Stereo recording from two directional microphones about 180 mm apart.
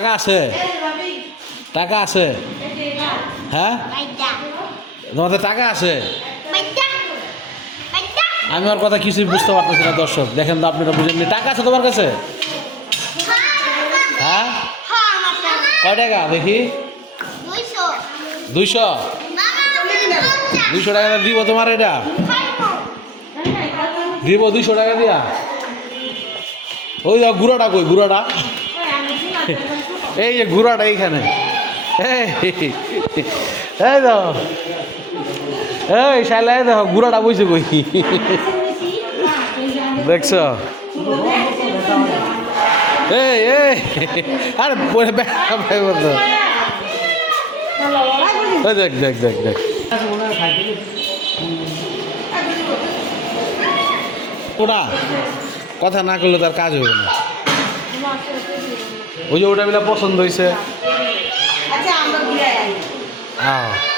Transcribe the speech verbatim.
টাকা আছে টাকা আছে হ্যাঁ তোমাদের টাকা আছে আমি ওর কথা কিছুই বুঝতে পারতেছি না দর্শক দেখেন তো আপনারা বুঝেননি টাকা আছে তোমার কাছে হ্যাঁ কয় টাকা দেখি দুইশো দুইশো টাকা দিব তোমার এটা দিব দুইশো টাকা দিয়া ওই গুঁড়াটা কই গুঁড়াটা এই যে গুঁড়াটা এইখানে এই দেখো এই শালা এই দেখো গুঁড়াটা বইছে কই দেখছ এই এই আরে দেখ দেখ দেখ দেখ ওটা কথা না করলে তার কাজ হবে না ওই যে ওটা মিলা পছন্দ হয়েছে হ্যাঁ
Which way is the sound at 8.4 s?
30° left (ahead or behind).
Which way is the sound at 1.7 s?
35° left (ahead or behind).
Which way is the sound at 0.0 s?
35° left (ahead or behind).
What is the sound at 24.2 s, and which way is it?
A man's voice, 60° left (ahead or behind).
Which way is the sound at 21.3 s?
40° left (ahead or behind).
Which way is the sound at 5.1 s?
35° left (ahead or behind).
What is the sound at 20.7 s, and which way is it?
Speech, 30° left (ahead or behind).